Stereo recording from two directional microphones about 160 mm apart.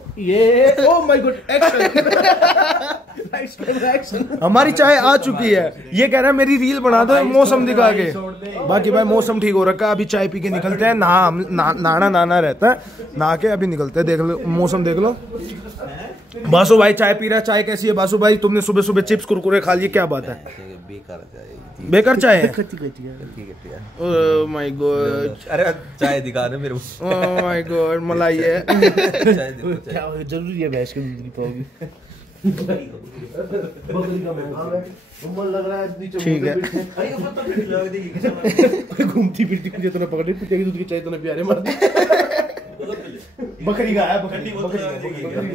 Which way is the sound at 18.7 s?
Centre (ahead or behind).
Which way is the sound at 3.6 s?
60° left (ahead or behind).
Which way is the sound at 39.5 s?
70° right (ahead or behind).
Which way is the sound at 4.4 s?
15° right (ahead or behind).